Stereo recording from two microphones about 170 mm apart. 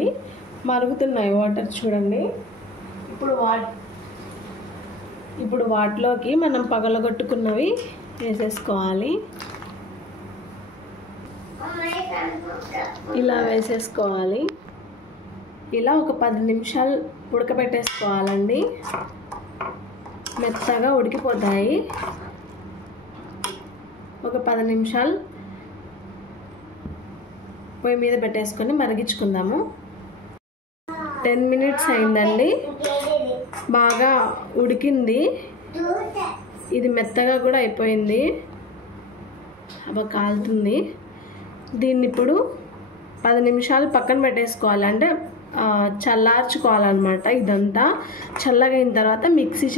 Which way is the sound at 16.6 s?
45° left (ahead or behind).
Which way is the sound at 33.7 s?
55° left (ahead or behind).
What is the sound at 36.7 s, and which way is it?
A woman's voice, 55° left (ahead or behind).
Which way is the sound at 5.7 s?
45° left (ahead or behind).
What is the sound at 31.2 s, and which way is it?
Speech, 55° left (ahead or behind).